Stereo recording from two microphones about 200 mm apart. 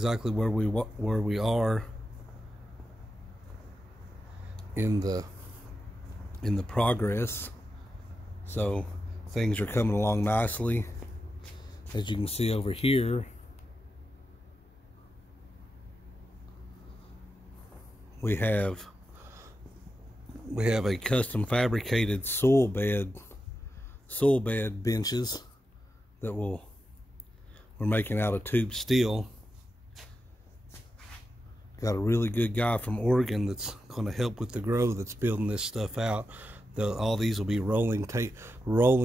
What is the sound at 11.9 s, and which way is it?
Speech, 25° left (ahead or behind).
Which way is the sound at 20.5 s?
5° right (ahead or behind).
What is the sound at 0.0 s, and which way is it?
Speech, 5° right (ahead or behind).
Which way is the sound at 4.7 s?
15° right (ahead or behind).